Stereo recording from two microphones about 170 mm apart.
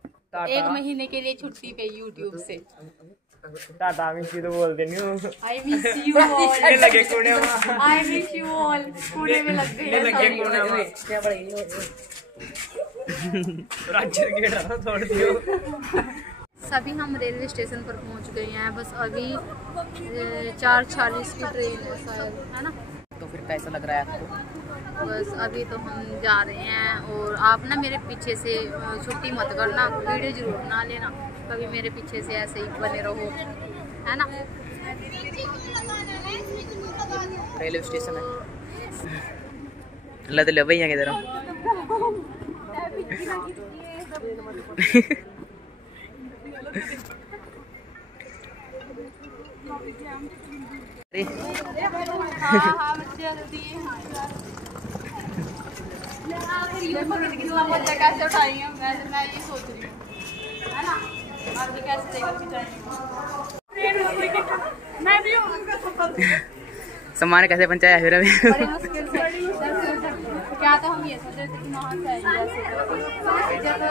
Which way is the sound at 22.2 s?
25° right (ahead or behind).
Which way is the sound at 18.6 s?
25° right (ahead or behind).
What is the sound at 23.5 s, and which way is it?
Speech, 5° left (ahead or behind).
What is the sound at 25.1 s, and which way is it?
Speech, 20° right (ahead or behind).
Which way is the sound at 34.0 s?
15° right (ahead or behind).